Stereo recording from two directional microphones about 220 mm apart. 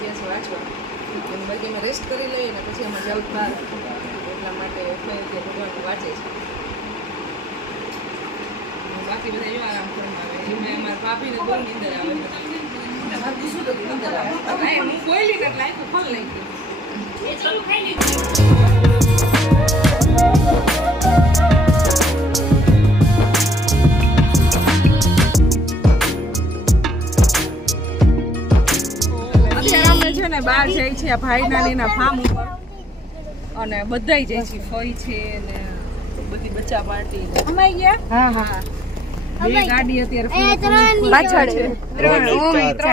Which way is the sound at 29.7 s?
15° left (ahead or behind).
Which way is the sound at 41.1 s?
5° right (ahead or behind).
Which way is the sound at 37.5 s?
35° left (ahead or behind).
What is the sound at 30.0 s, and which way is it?
A woman's voice, 5° left (ahead or behind).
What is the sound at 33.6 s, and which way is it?
Speech, 20° right (ahead or behind).